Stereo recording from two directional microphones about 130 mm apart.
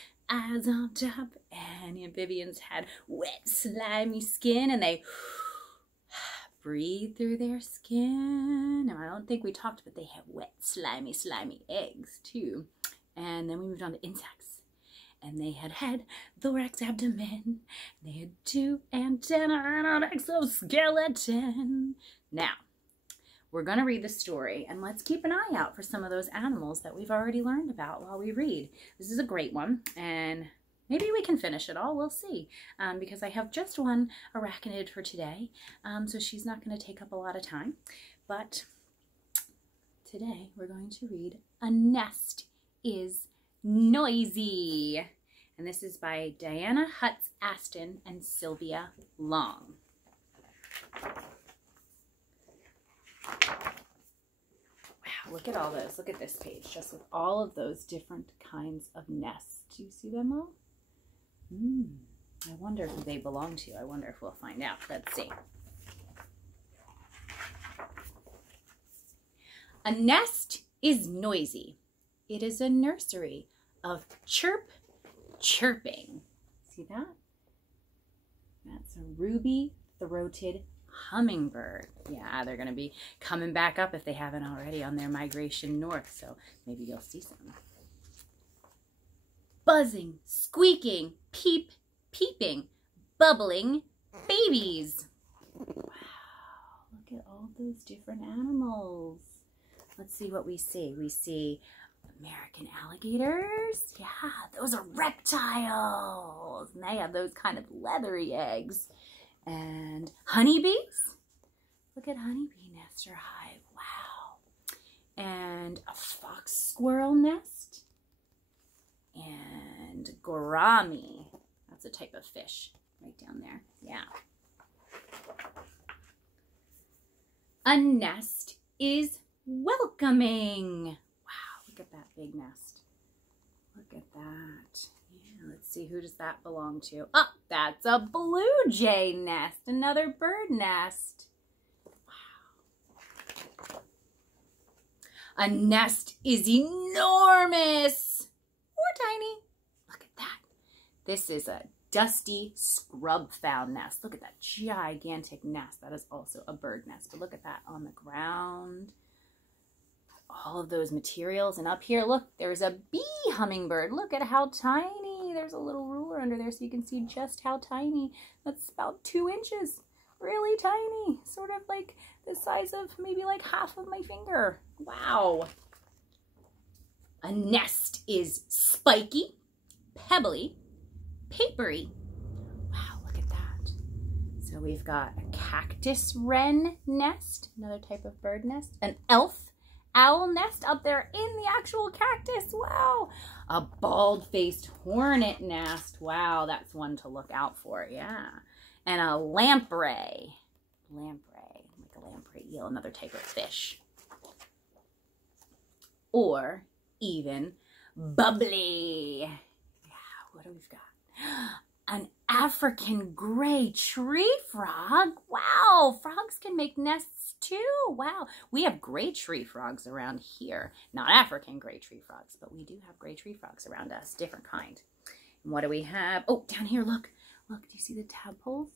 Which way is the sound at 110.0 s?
15° left (ahead or behind).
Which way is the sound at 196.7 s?
15° left (ahead or behind).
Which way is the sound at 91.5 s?
Centre (ahead or behind).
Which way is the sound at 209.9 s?
15° left (ahead or behind).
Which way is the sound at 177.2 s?
5° left (ahead or behind).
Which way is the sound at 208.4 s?
15° left (ahead or behind).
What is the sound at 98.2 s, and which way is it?
Speech, centre (ahead or behind).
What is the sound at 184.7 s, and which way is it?
A woman's voice, 20° left (ahead or behind).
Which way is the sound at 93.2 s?
Centre (ahead or behind).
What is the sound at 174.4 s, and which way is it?
Speech, 10° left (ahead or behind).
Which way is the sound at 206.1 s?
Centre (ahead or behind).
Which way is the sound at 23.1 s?
Centre (ahead or behind).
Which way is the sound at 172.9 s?
25° right (ahead or behind).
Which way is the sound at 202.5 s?
10° left (ahead or behind).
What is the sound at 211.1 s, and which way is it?
Speech, 15° left (ahead or behind).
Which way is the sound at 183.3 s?
15° left (ahead or behind).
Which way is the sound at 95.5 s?
10° right (ahead or behind).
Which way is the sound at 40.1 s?
5° left (ahead or behind).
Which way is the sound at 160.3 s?
10° left (ahead or behind).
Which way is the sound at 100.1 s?
15° left (ahead or behind).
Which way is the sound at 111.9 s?
15° left (ahead or behind).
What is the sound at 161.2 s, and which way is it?
Speech, 15° left (ahead or behind).